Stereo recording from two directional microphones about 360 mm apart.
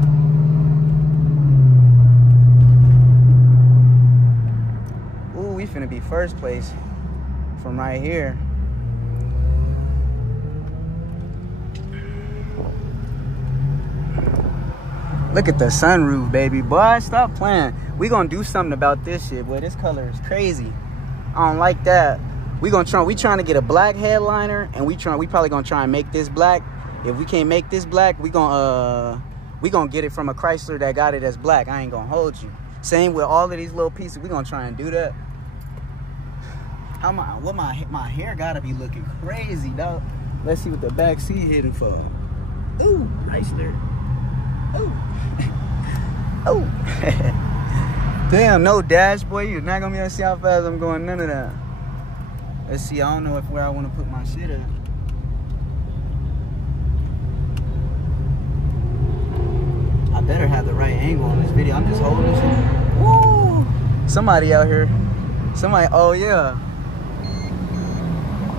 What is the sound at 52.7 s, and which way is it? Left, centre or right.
Speech, right.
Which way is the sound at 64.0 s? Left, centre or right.
Centre.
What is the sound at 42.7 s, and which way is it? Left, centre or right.
Speech, left.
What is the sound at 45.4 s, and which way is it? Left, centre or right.
Speech, left.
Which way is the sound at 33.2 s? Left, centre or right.
Centre.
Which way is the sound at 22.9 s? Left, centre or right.
Centre.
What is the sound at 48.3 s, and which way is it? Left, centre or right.
Speech, centre.